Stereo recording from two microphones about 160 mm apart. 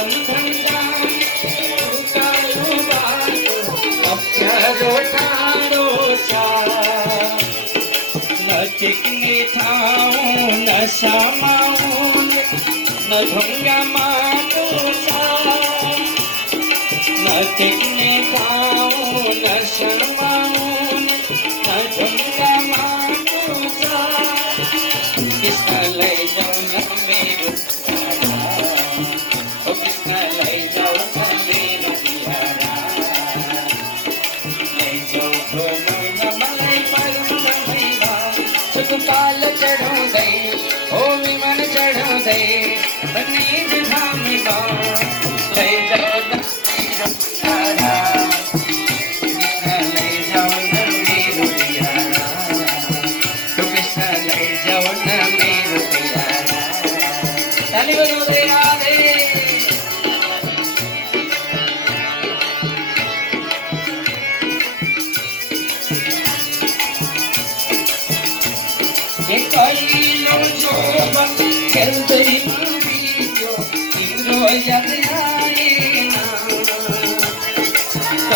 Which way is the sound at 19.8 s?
45° right (ahead or behind).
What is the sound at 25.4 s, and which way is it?
Music, 40° right (ahead or behind).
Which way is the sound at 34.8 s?
45° right (ahead or behind).